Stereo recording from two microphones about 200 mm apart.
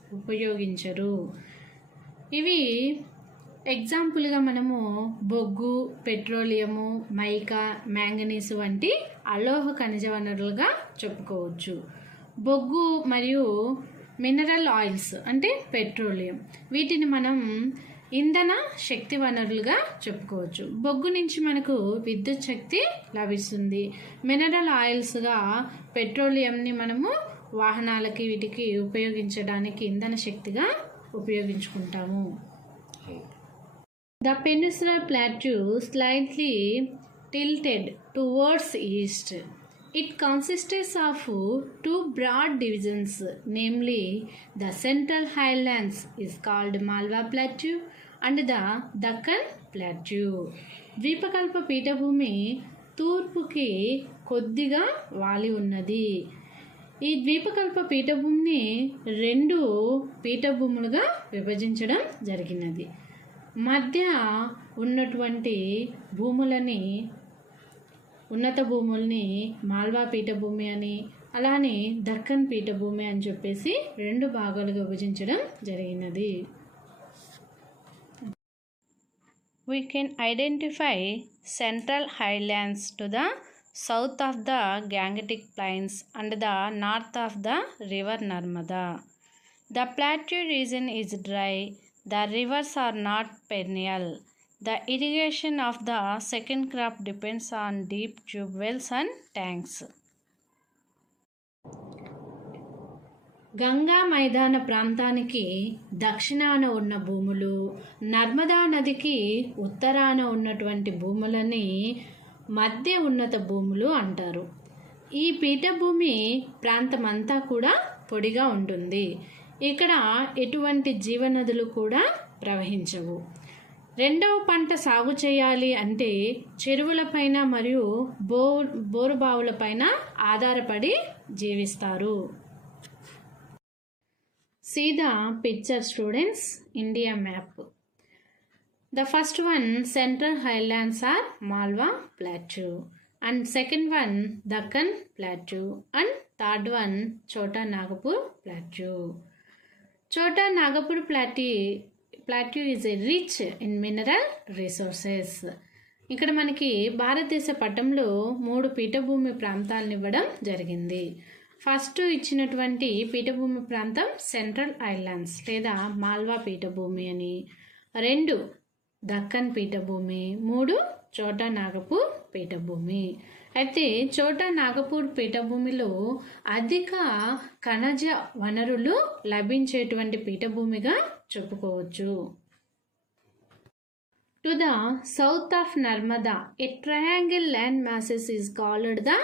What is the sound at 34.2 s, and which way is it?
A woman's voice, 45° right (ahead or behind).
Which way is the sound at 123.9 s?
40° right (ahead or behind).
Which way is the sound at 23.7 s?
45° right (ahead or behind).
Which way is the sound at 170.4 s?
40° right (ahead or behind).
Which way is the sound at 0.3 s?
45° right (ahead or behind).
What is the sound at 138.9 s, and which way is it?
A woman's voice, 40° right (ahead or behind).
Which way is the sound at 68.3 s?
35° right (ahead or behind).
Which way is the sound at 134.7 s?
40° right (ahead or behind).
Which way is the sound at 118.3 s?
40° right (ahead or behind).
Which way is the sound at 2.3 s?
45° right (ahead or behind).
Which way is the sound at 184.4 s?
40° right (ahead or behind).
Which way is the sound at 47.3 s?
45° right (ahead or behind).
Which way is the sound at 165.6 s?
45° right (ahead or behind).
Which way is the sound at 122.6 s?
5° right (ahead or behind).